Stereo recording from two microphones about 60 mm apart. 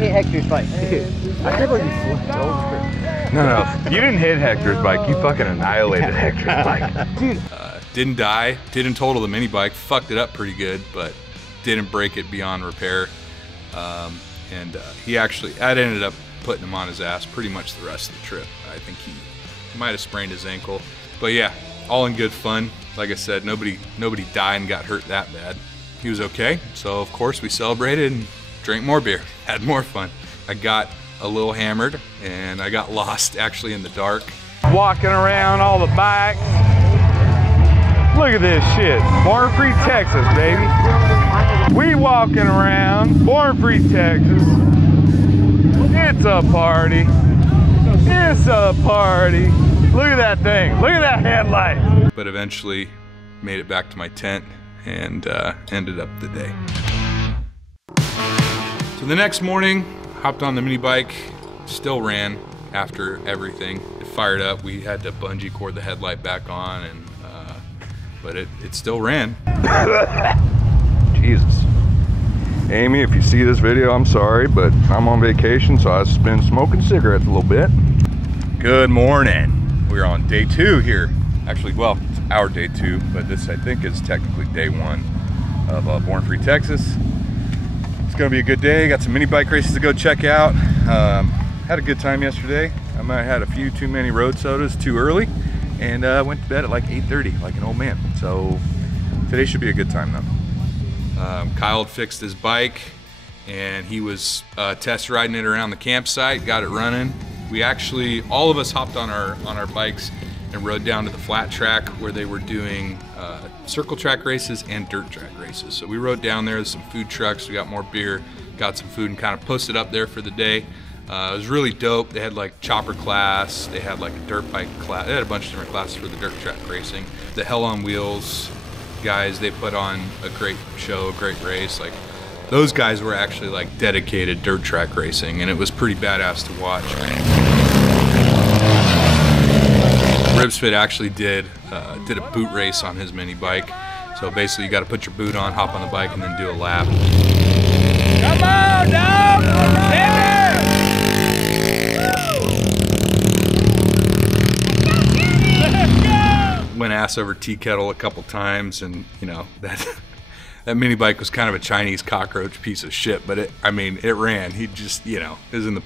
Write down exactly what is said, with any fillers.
hit Hector's bike. Dude, I can't believe you flipped over. No, no, you didn't hit Hector's bike. You fucking annihilated Hector's bike. Dude. Uh, didn't die, didn't total the mini bike, fucked it up pretty good, but didn't break it beyond repair. Um, and uh, he actually, that ended up putting him on his ass pretty much the rest of the trip. I think he might have sprained his ankle. But yeah, all in good fun. Like I said, nobody, nobody died and got hurt that bad. He was okay, so of course we celebrated and drank more beer, had more fun. I got a little hammered and I got lost actually in the dark. Walking around all the bikes. Look at this shit, Born Free Texas, baby. We walking around, Born Free Texas. It's a party, it's a party. Look at that thing, look at that headlight. But eventually made it back to my tent and uh, ended up the day. So the next morning, hopped on the mini bike, still ran after everything. It fired up, we had to bungee cord the headlight back on, and uh, but it, it still ran. Jesus. Amy, if you see this video, I'm sorry, but I'm on vacation, so I've been smoking cigarettes a little bit. Good morning. We're on day two here. Actually, well, it's our day two, but this I think is technically day one of uh, Born Free Texas. It's gonna be a good day. Got some mini bike races to go check out. Um, had a good time yesterday. I might have had a few too many road sodas too early, and uh, went to bed at like eight thirty, like an old man. So today should be a good time though. Um, Kyle had fixed his bike, and he was uh, test riding it around the campsite, got it running. We actually, all of us hopped on our on our bikes and rode down to the flat track where they were doing uh, circle track races and dirt track races. So we rode down there, there's some food trucks, we got more beer, got some food, and kind of posted up there for the day. Uh, it was really dope. They had like chopper class, they had like a dirt bike class, they had a bunch of different classes for the dirt track racing. The Hell on Wheels guys, they put on a great show, a great race. Like those guys were actually like dedicated dirt track racing, and it was pretty badass to watch. Ribsfit actually did uh, did a boot race on his mini bike. So basically you got to put your boot on, hop on the bike, and then do a lap. Come on, dog! Went ass over tea kettle a couple times, and you know that that mini bike was kind of a Chinese cockroach piece of shit. But it, I mean, it ran. He just, you know, it was in the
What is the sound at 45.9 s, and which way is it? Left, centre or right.
Vehicle, left.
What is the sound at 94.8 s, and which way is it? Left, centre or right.
Speech, centre.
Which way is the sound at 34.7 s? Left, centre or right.
Left.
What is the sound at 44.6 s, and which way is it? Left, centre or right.
Vehicle, centre.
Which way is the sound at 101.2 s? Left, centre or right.
Centre.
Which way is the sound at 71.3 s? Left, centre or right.
Left.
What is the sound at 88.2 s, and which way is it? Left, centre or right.
Speech, centre.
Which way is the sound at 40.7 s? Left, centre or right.
Centre.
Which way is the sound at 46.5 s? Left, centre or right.
Left.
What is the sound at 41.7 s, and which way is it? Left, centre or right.
Speech, left.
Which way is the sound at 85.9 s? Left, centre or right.
Centre.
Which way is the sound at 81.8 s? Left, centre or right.
Centre.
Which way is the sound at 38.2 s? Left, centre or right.
Left.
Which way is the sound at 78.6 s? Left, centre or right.
Centre.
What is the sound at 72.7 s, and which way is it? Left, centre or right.
Speech, left.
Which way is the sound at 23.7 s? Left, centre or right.
Centre.